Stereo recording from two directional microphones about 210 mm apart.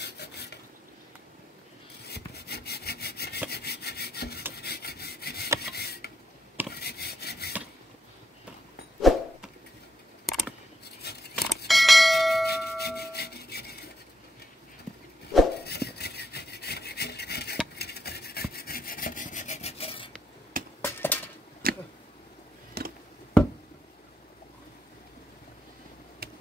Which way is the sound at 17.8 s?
50° left (ahead or behind).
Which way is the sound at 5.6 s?
50° left (ahead or behind).